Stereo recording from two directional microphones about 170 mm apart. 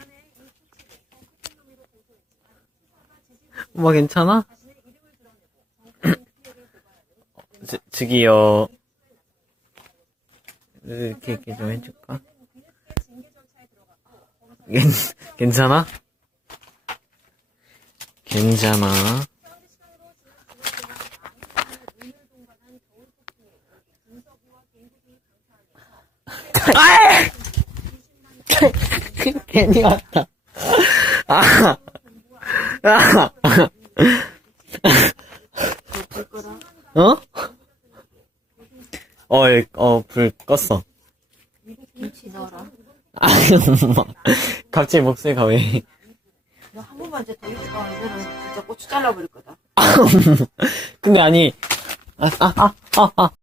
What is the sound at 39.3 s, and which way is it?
Speech, 15° right (ahead or behind).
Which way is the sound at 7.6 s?
10° right (ahead or behind).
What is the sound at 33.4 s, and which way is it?
Throat clearing, 25° right (ahead or behind).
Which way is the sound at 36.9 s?
25° right (ahead or behind).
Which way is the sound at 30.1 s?
40° right (ahead or behind).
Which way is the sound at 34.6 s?
35° right (ahead or behind).